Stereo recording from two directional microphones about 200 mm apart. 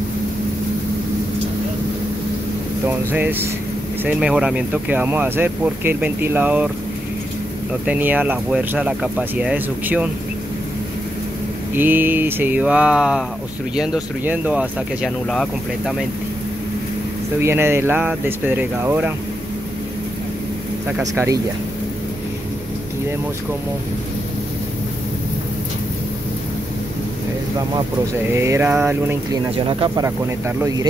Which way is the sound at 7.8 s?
5° right (ahead or behind).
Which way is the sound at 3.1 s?
10° right (ahead or behind).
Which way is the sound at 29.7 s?
25° right (ahead or behind).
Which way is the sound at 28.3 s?
15° right (ahead or behind).